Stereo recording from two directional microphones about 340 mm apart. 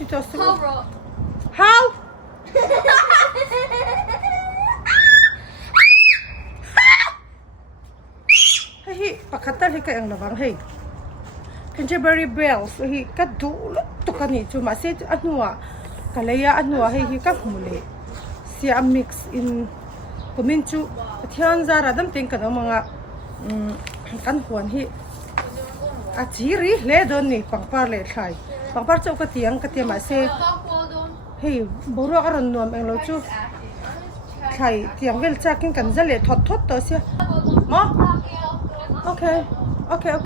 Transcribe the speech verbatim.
How? How? Hi, pakatal hi kayang nabang hey. Canterbury Bells, hi kadulot to kani cuma set anua kalaya anua hi hi ka muli. Siya mix in kuminchu athian zara dam ting kana mga kan huan hi achiri le don ni pangpar le thai pangpar chau ka tiang ka tia ma se hey boro aron nom eng lo chu thai tiang vel chakin kan zale thot thot to sia mo okay okay okay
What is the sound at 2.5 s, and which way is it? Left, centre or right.
Laughter, right.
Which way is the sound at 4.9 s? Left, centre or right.
Right.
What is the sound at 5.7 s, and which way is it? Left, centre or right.
Screaming, right.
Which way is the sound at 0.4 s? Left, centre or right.
Right.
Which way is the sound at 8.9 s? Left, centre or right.
Centre.